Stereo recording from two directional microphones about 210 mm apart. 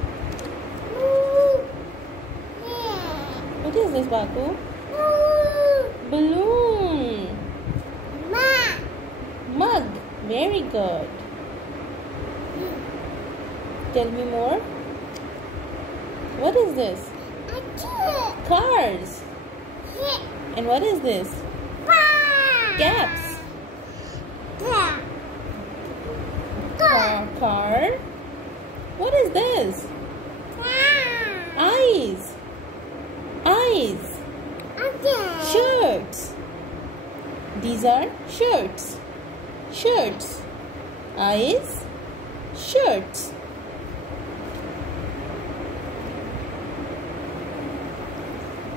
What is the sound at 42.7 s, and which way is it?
A woman's voice, 30° right (ahead or behind).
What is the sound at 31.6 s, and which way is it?
Cat, 30° right (ahead or behind).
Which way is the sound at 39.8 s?
30° right (ahead or behind).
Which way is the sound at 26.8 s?
15° right (ahead or behind).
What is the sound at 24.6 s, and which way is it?
A child's voice, 10° right (ahead or behind).